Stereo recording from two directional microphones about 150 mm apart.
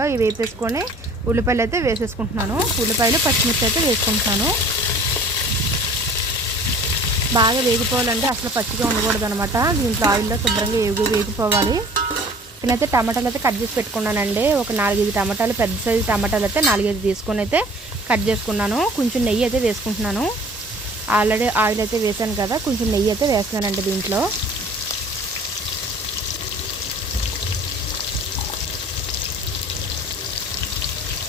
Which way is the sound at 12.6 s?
20° right (ahead or behind).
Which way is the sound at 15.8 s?
10° right (ahead or behind).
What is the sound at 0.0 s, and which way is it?
Speech, 20° right (ahead or behind).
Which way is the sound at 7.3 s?
25° right (ahead or behind).